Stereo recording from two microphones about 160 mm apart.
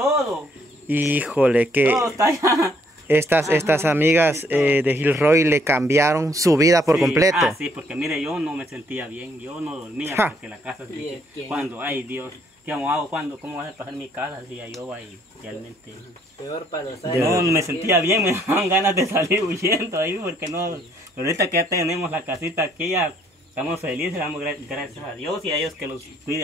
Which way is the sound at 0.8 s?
10° right (ahead or behind).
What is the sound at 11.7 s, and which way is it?
Speech, 10° right (ahead or behind).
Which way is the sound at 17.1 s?
20° right (ahead or behind).